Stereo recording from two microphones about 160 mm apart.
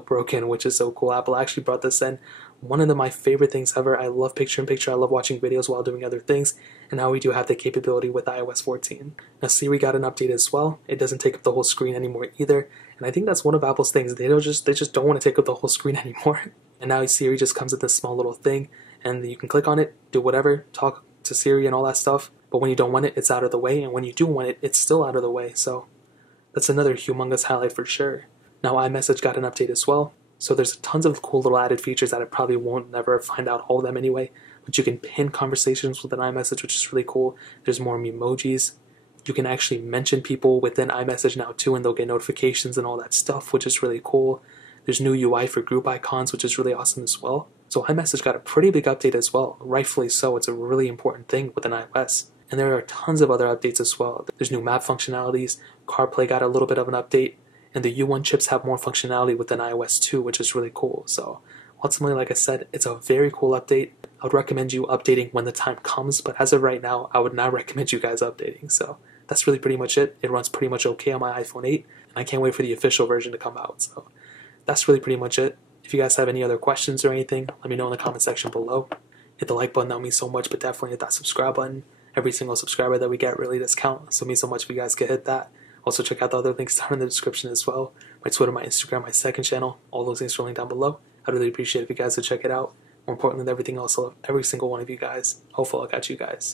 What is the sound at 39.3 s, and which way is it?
Speech, 30° right (ahead or behind).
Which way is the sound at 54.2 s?
30° right (ahead or behind).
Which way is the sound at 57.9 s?
35° right (ahead or behind).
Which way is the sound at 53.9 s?
45° right (ahead or behind).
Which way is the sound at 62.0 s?
35° right (ahead or behind).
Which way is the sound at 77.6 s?
35° right (ahead or behind).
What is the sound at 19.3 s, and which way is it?
Speech, 35° right (ahead or behind).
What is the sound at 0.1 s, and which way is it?
Speech, 35° right (ahead or behind).